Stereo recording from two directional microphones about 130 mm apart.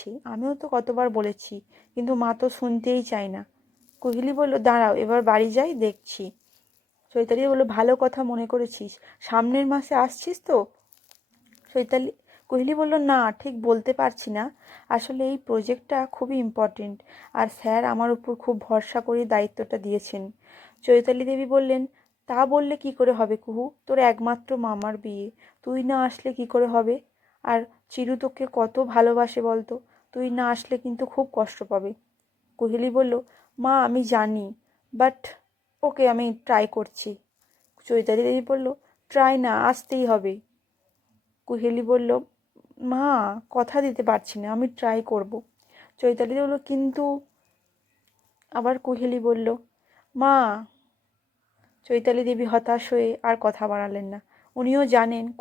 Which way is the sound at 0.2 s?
20° right (ahead or behind).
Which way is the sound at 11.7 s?
25° right (ahead or behind).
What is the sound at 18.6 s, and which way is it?
A woman's voice, 15° right (ahead or behind).